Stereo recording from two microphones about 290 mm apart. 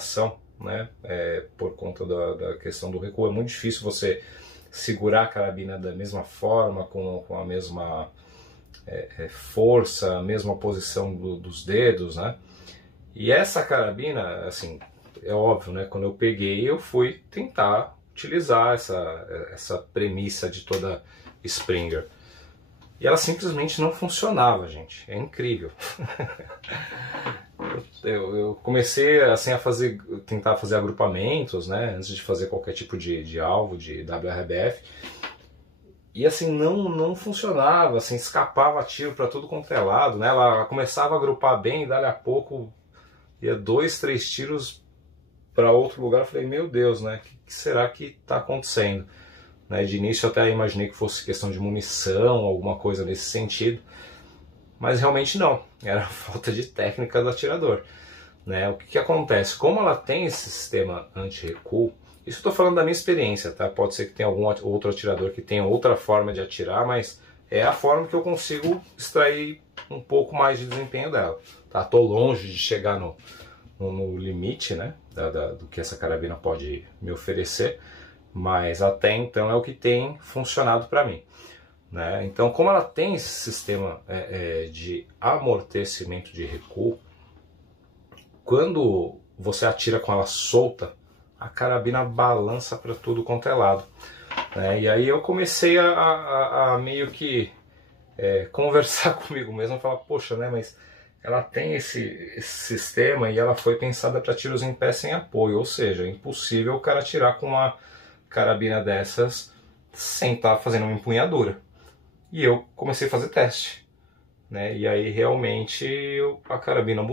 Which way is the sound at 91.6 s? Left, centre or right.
Centre.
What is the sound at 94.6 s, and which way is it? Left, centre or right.
Speech, centre.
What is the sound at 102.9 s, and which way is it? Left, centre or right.
Speech, centre.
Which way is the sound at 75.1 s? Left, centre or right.
Centre.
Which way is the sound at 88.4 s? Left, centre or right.
Centre.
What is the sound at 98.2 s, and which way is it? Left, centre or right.
Speech, centre.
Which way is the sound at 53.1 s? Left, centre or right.
Centre.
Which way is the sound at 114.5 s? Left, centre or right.
Centre.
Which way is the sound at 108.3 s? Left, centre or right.
Centre.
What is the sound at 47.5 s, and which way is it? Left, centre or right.
Speech, centre.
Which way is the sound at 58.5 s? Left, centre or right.
Centre.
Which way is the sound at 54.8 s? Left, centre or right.
Centre.